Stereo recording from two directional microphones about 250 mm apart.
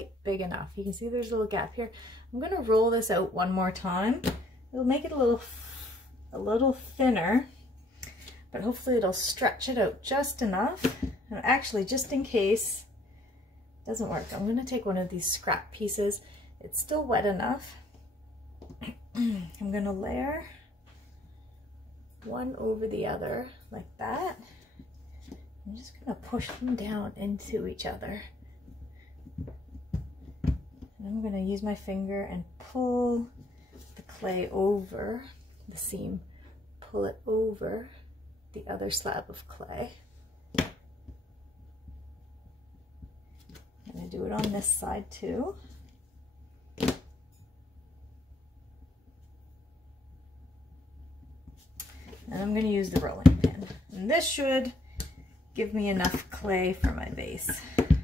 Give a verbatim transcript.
big enough. You can see there's a little gap here. I'm going to roll this out one more time. It'll make it a little, a little thinner, but hopefully it'll stretch it out just enough. And actually, just in case it doesn't work, I'm going to take one of these scrap pieces. It's still wet enough. I'm going to layer one over the other like that. I'm just going to push them down into each other. And I'm going to use my finger and pull the clay over the seam. Pull it over the other slab of clay. I'm going to do it on this side too. And I'm going to use the rolling pin. And this should give me enough clay for my base.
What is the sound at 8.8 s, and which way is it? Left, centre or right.
A woman's voice, centre.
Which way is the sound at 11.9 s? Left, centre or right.
Centre.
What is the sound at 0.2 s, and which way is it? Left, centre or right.
A woman's voice, centre.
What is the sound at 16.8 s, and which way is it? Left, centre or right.
A woman's voice, centre.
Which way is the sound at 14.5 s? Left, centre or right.
Centre.